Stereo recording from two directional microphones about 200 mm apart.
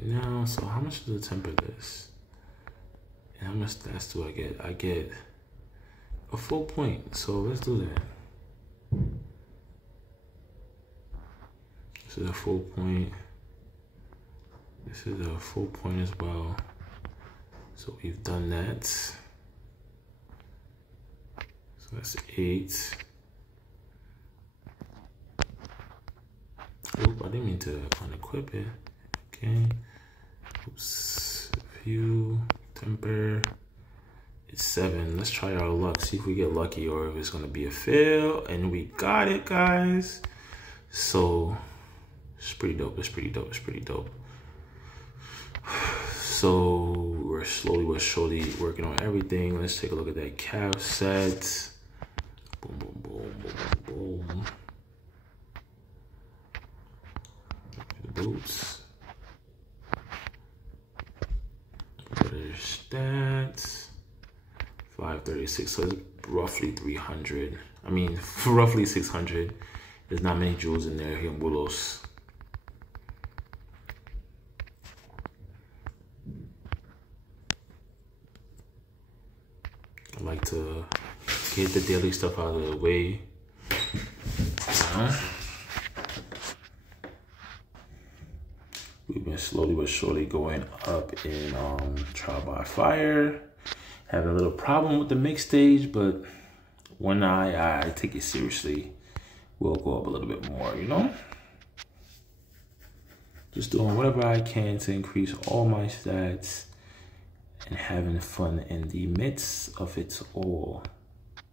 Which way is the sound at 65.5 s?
15° right (ahead or behind).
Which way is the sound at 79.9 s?
5° left (ahead or behind).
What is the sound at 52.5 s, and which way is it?
Music, centre (ahead or behind).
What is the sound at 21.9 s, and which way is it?
Speech, 10° left (ahead or behind).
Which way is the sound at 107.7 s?
10° left (ahead or behind).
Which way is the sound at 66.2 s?
10° left (ahead or behind).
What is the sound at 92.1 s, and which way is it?
Speech, 5° left (ahead or behind).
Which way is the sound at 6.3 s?
5° left (ahead or behind).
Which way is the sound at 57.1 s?
35° right (ahead or behind).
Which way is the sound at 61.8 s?
10° left (ahead or behind).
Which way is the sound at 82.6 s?
5° right (ahead or behind).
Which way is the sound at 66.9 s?
5° left (ahead or behind).